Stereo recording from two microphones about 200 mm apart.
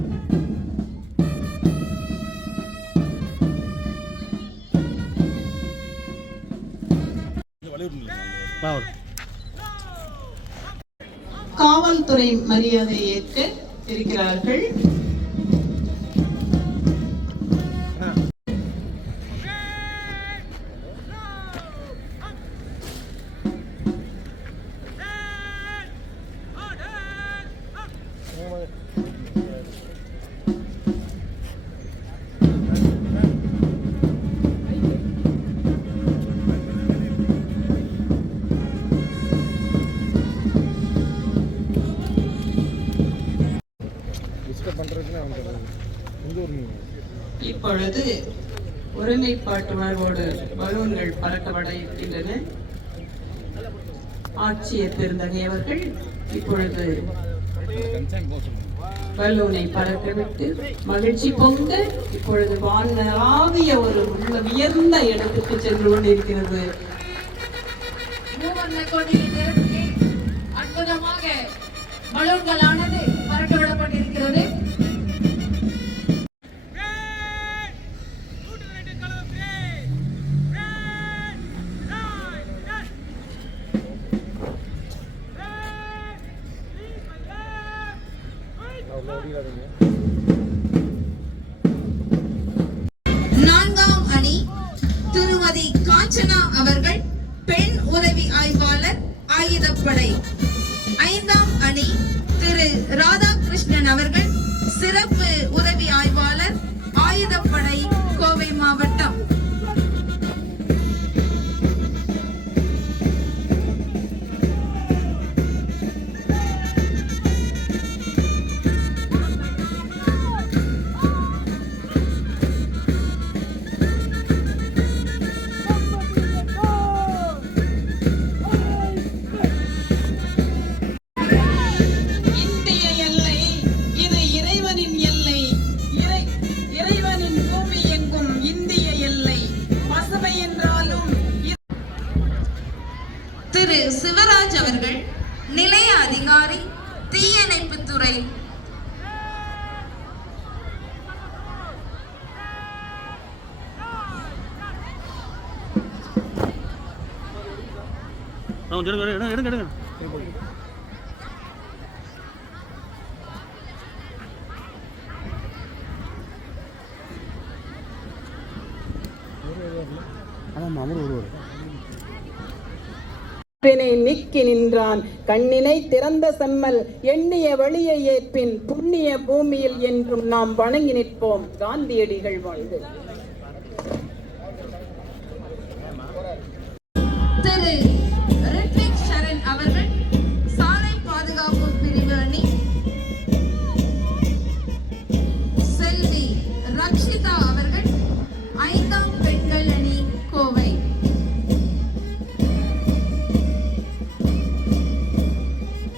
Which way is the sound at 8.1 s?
15° left (ahead or behind).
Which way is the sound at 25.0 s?
5° right (ahead or behind).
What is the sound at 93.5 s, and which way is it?
Music, 60° right (ahead or behind).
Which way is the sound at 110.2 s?
50° left (ahead or behind).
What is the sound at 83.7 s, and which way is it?
Music, centre (ahead or behind).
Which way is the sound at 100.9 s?
60° right (ahead or behind).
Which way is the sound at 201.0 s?
35° left (ahead or behind).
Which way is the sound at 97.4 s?
60° right (ahead or behind).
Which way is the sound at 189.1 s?
55° left (ahead or behind).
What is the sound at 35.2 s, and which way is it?
Music, 10° right (ahead or behind).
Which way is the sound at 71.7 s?
65° right (ahead or behind).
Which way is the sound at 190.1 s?
30° left (ahead or behind).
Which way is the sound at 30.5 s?
Centre (ahead or behind).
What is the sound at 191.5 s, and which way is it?
Music, 35° left (ahead or behind).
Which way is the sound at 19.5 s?
5° right (ahead or behind).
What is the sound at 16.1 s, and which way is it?
Music, 20° right (ahead or behind).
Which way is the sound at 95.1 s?
60° right (ahead or behind).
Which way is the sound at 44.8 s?
45° left (ahead or behind).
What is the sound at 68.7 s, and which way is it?
Music, 65° right (ahead or behind).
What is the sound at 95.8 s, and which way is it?
Music, 55° right (ahead or behind).